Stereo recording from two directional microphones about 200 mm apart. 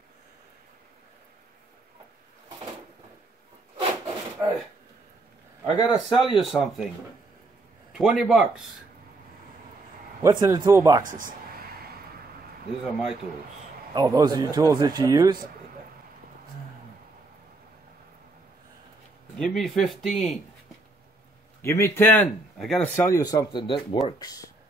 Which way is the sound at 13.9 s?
20° right (ahead or behind).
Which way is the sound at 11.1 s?
40° right (ahead or behind).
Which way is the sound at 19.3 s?
5° left (ahead or behind).